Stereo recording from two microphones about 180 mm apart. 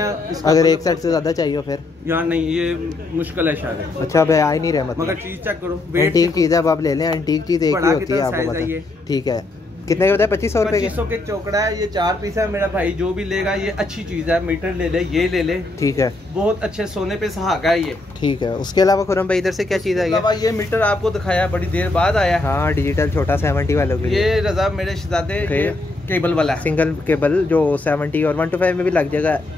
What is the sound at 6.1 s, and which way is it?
Speech, 20° left (ahead or behind).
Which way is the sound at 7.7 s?
15° right (ahead or behind).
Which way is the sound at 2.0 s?
10° right (ahead or behind).